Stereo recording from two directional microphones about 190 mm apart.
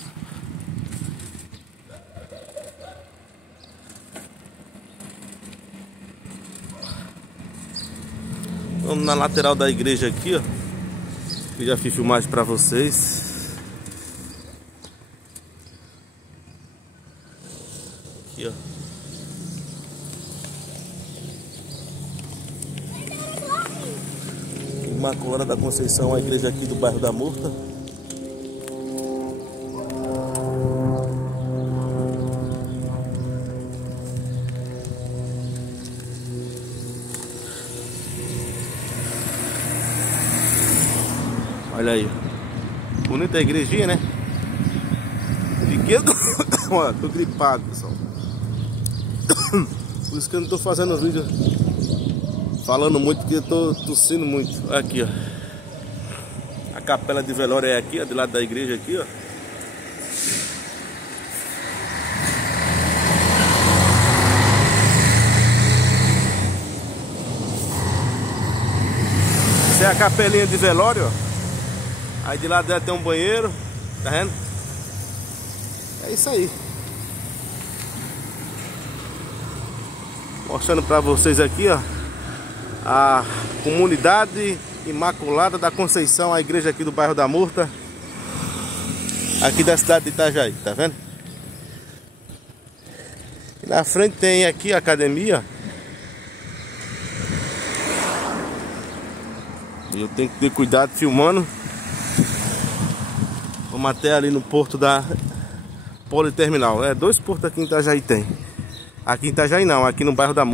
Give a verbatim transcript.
Vamos na lateral da igreja aqui, ó. Eu já fiz filmagem pra vocês. Aqui, ó. Imaculada da Conceição, a igreja aqui do bairro da Murta. Olha aí, bonita a igrejinha, né? Fiquei ó, tô gripado, pessoal. Por isso que eu não tô fazendo vídeo falando muito, porque eu tô tossindo muito. Aqui, ó. A capela de velório é aqui, ó, do lado da igreja aqui, ó. Essa é a capelinha de velório, ó. Aí de lado dela tem um banheiro, tá vendo? É isso aí. Mostrando pra vocês aqui, ó, a comunidade Imaculada da Conceição, a igreja aqui do bairro da Murta, aqui da cidade de Itajaí, tá vendo? E na frente tem aqui a academia. E eu tenho que ter cuidado filmando. Vamos até ali no porto da Politerminal. É, dois portos aqui em Itajaí tem. Aqui em Itajaí não, aqui no bairro da Murta.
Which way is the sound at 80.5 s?
5° left (ahead or behind).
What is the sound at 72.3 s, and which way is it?
Speech, 10° left (ahead or behind).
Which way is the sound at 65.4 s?
65° right (ahead or behind).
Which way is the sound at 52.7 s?
25° left (ahead or behind).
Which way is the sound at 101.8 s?
60° right (ahead or behind).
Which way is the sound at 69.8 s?
10° left (ahead or behind).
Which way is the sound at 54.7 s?
5° left (ahead or behind).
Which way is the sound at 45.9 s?
10° left (ahead or behind).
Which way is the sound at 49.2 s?
20° left (ahead or behind).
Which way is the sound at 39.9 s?
60° left (ahead or behind).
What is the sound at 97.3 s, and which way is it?
Waves, 65° right (ahead or behind).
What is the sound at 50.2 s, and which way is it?
Speech, 20° left (ahead or behind).